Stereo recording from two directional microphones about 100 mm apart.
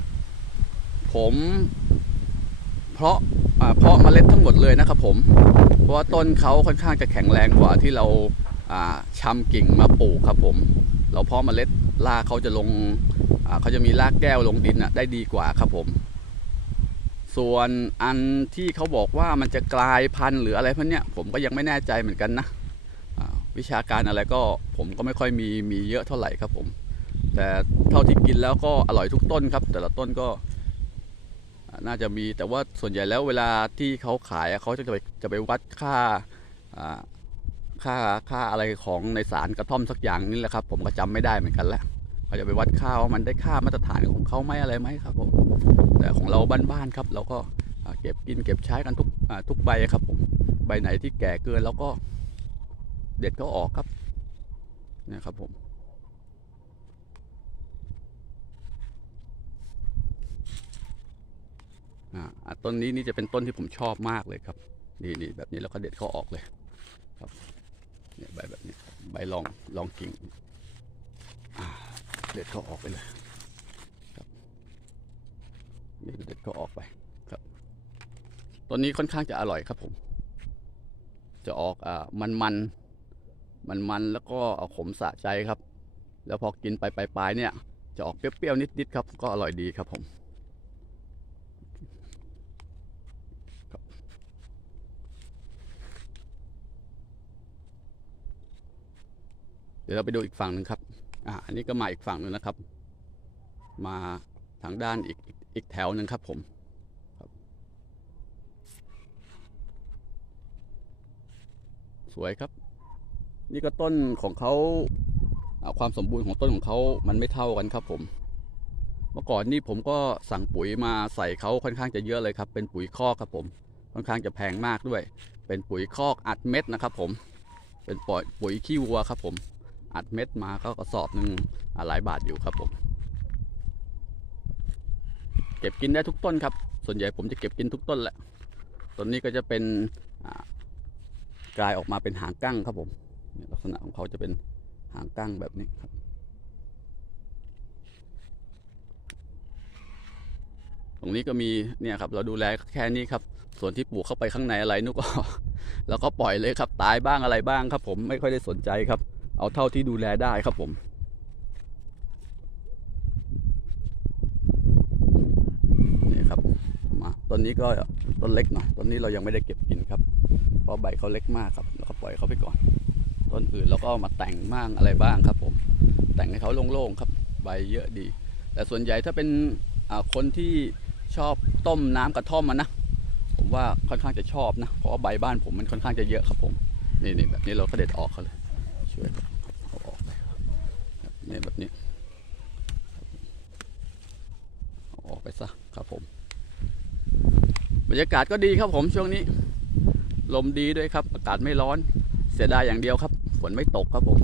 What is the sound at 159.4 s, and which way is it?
Speech, 5° left (ahead or behind).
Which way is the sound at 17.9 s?
10° right (ahead or behind).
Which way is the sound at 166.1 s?
25° left (ahead or behind).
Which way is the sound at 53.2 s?
5° right (ahead or behind).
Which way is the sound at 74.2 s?
10° left (ahead or behind).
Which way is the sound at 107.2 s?
5° left (ahead or behind).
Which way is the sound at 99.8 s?
10° right (ahead or behind).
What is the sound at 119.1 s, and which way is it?
Speech, 10° left (ahead or behind).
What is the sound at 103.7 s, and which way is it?
A man's voice, centre (ahead or behind).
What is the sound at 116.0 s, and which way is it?
Speech, 60° left (ahead or behind).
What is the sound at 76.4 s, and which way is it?
Speech, 15° left (ahead or behind).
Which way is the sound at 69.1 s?
Centre (ahead or behind).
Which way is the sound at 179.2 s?
Centre (ahead or behind).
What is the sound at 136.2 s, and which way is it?
Speech, 15° left (ahead or behind).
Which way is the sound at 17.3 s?
10° right (ahead or behind).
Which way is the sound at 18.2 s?
10° left (ahead or behind).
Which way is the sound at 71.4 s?
Centre (ahead or behind).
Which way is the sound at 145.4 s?
30° left (ahead or behind).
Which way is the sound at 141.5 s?
25° left (ahead or behind).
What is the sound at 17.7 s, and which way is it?
Speech, 5° left (ahead or behind).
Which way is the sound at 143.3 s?
15° left (ahead or behind).